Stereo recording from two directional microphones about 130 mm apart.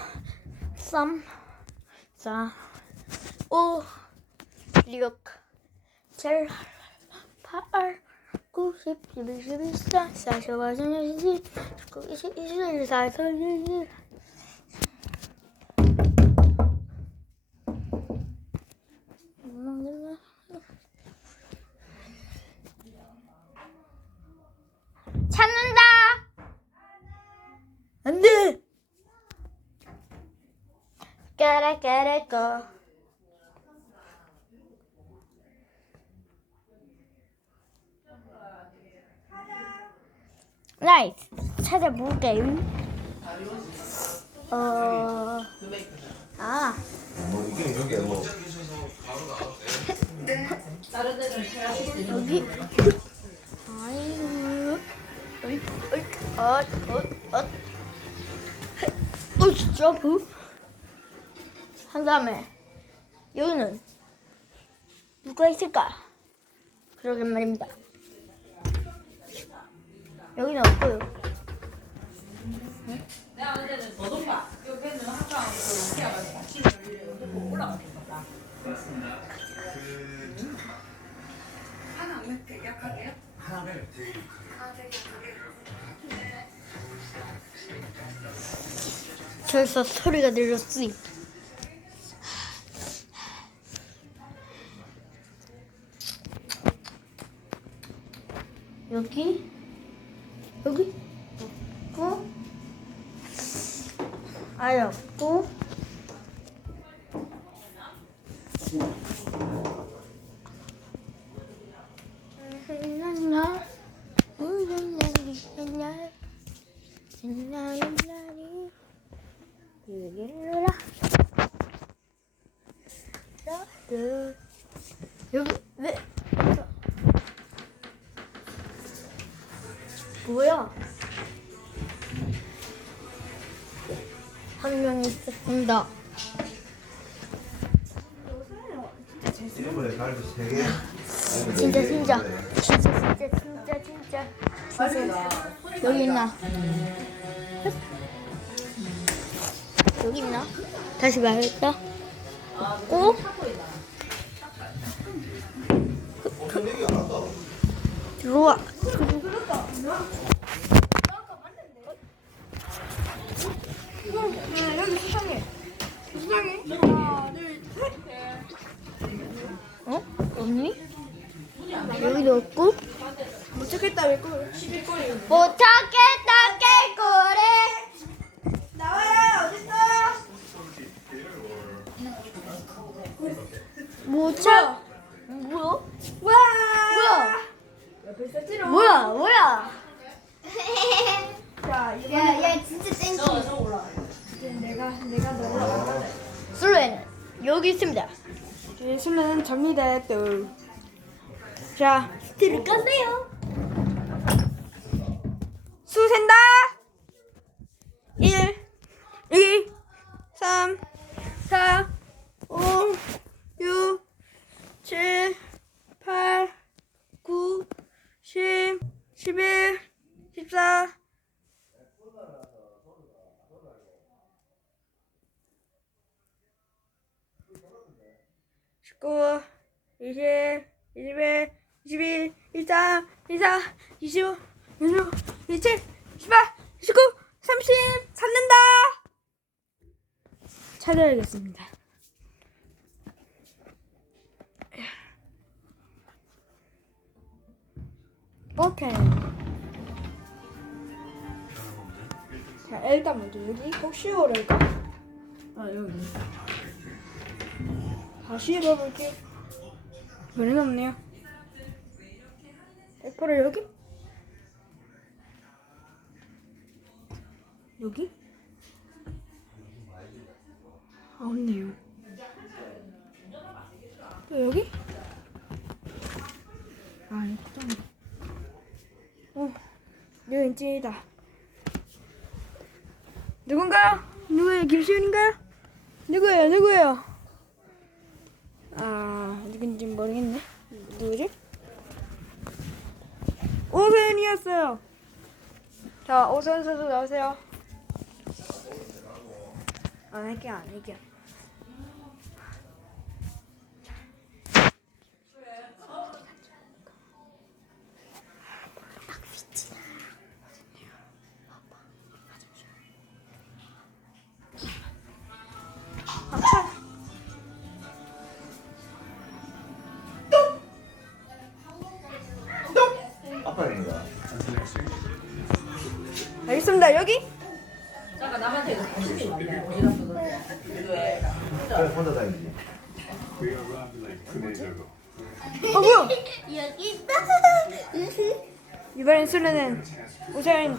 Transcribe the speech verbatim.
삼, 사, 오, 육, 칠, 팔, 구, 십, 십일, 십이, 십사, 사십오, 사십육, 사십칠, 십구, 이십, 이십일, 이십이, 이십이. 찾는다. 안 돼. 까라 까라 거. 나이스. 찾아볼게요. 어. 아. 뭐 이게 여기 뭐. 다른 데는 찾아볼 수 있는 여기. 아이고. 어이, 어이, 엇, 엇, 엇. 어이, 점프. 한 다음에 여기는 누가 있을까? 그러게 말입니다. 여기는 없고요. 내가 어느 데는 더 높아. 여기는 항상 그 올라가서 같이 올라가겠다. 그렇습니다. 하나는 되게 약하게요? 하나는 되게 약하게. 저기서 소리가 들렸으니 여기 여기 없고 아예 없고 여기 왜 뭐야? 한 명 있었습니다. 진짜 진짜 진짜 진짜 진짜 진짜 진짜 여기 있나? 여기 있나? 다시 말했다. 오? 들어와. 네, 여기 수상해. 수상해. 하나, 둘, 셋. 어? 없니? 여기도 없고. 못 찾겠다, 개꿀. 십일 골이. 못 찾겠다, 개꿀이. 나와라, 어딨어? 못 찾. 뭐야? 와. 뭐야? 뭐야? 뭐야? 야, 야, 야, 진짜 땡큐. 저, 저 올라와요. 내가, 내가 넣어. 술은 여기 있습니다. 이 술은 접니다. 또. 자, 들어가세요. 수 센다. 일, 이, 삼, 사, 오, 육, 칠, 팔, 구, 십, 십일, 십사. 십구, 이십, 이십일, 이십이, 이십삼, 이십사, 이십오, 이십육, 이십칠, 이십팔, 이십구, 삼십. 찾는다. 찾아야겠습니다. 오케이. 자, 일단 먼저 여기 혹시 오를까? 아, 여기. 다시 해볼게. 별은 없네요. 백 퍼센트 여기? 여기? 아, 없네요. 또 여기? 아, 이거 좀. 어, 여긴 찐이다. 누군가요? 누구예요? 김시훈인가요? 누구예요? 누구예요? 아, 누군지 모르겠네. 누구지? 오세훈이었어요. 자, 오세훈 선수 나오세요. 안 할게요, 안 할게요. 알겠습니다. 여기? 잠깐 남한테 관심이 많네. 왜 혼자 다니지? 어 뭐야? 여기 있다. 이번엔 술래는 오세훈입니다.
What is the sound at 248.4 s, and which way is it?
Speech, 35° right (ahead or behind).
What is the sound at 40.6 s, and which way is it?
Speech, 10° right (ahead or behind).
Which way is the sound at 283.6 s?
15° right (ahead or behind).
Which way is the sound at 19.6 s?
5° left (ahead or behind).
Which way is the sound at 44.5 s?
15° left (ahead or behind).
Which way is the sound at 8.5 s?
10° right (ahead or behind).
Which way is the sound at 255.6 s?
30° right (ahead or behind).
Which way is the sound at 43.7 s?
25° left (ahead or behind).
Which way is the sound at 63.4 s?
10° left (ahead or behind).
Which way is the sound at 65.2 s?
10° right (ahead or behind).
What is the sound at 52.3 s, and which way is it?
A woman's voice, 10° right (ahead or behind).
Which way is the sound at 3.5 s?
Centre (ahead or behind).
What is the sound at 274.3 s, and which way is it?
Speech, 45° right (ahead or behind).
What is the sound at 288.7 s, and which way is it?
A woman's voice, 40° right (ahead or behind).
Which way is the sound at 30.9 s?
Centre (ahead or behind).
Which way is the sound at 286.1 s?
35° right (ahead or behind).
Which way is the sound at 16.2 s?
15° left (ahead or behind).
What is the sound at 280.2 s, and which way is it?
A woman's voice, 25° right (ahead or behind).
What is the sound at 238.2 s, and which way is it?
Speech, 10° right (ahead or behind).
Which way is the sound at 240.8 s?
35° right (ahead or behind).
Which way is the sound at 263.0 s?
25° right (ahead or behind).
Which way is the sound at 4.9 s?
5° right (ahead or behind).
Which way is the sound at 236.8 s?
35° right (ahead or behind).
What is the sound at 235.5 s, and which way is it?
Speech, centre (ahead or behind).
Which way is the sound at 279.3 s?
45° right (ahead or behind).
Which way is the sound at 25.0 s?
5° right (ahead or behind).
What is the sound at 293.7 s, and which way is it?
A man's voice, 15° right (ahead or behind).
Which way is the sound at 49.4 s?
5° right (ahead or behind).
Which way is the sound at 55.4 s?
Centre (ahead or behind).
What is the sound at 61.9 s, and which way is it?
A woman's voice, 5° right (ahead or behind).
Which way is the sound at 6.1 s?
Centre (ahead or behind).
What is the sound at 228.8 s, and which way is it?
Speech, 5° right (ahead or behind).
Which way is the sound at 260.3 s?
45° right (ahead or behind).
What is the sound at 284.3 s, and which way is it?
Speech, 5° left (ahead or behind).